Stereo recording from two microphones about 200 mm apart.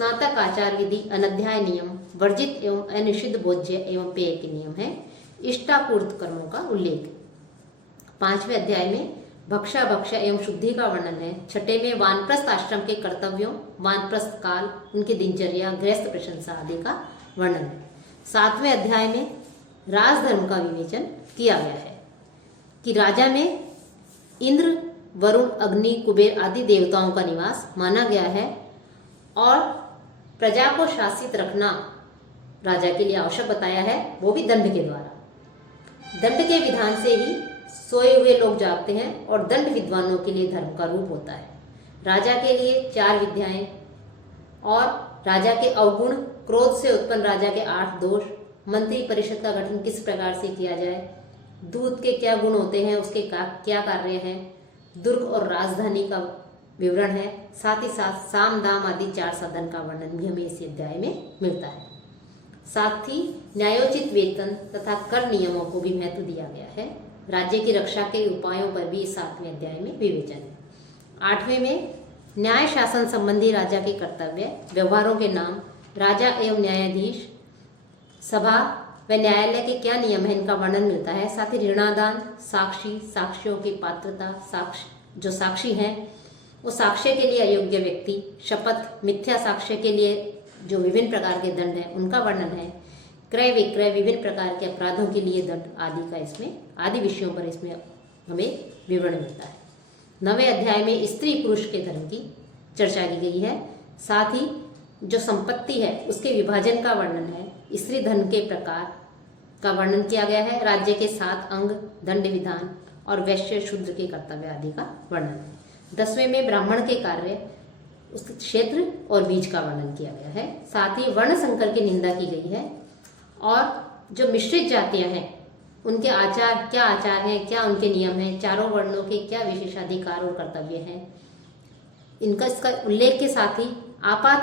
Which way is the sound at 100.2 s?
60° left (ahead or behind).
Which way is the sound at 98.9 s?
60° left (ahead or behind).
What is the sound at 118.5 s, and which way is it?
A woman's voice, 60° left (ahead or behind).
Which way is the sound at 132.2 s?
60° left (ahead or behind).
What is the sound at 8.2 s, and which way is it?
A woman's voice, 60° left (ahead or behind).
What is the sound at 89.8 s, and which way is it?
A woman's voice, 60° left (ahead or behind).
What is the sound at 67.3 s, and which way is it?
A woman's voice, 55° left (ahead or behind).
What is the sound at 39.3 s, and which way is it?
A woman's voice, 55° left (ahead or behind).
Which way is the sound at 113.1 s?
60° left (ahead or behind).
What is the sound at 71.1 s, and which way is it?
A woman's voice, 60° left (ahead or behind).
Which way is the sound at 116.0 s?
60° left (ahead or behind).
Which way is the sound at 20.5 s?
60° left (ahead or behind).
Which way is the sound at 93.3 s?
60° left (ahead or behind).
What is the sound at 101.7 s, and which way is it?
A woman's voice, 60° left (ahead or behind).